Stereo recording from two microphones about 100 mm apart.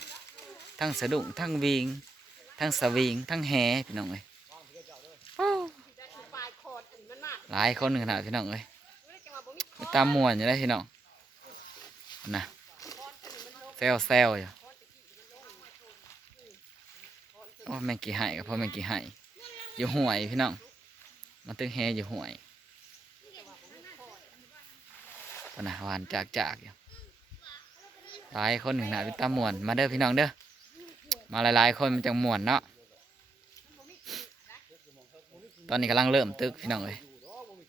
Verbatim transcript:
ทั้งสะดุ้งทั้งวิงทั้งสวิงทั้งแห่พี่น้องเลยหลายคนขนาดพี่น้องเลยตามมวนอยู่ได้พี่น้องนะเซลเซลอยู่โอ้แมงกี่ไห่กับพ่อแมงกี่ไห่อยู่ห่วยพี่น้องมันตึงแห่อยู่ห่วยนะหวานจากจากอยู่หลายคนขนาดตามมวนมาเด้อพี่น้องเด้อมาหลายๆคนมันจังมวนเนาะตอนนี้กำลังเริ่มตึกพี่น้องเลย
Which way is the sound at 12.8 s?
35° left (ahead or behind).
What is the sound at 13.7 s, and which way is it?
Speech, 5° left (ahead or behind).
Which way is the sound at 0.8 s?
Centre (ahead or behind).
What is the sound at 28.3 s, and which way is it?
Speech, centre (ahead or behind).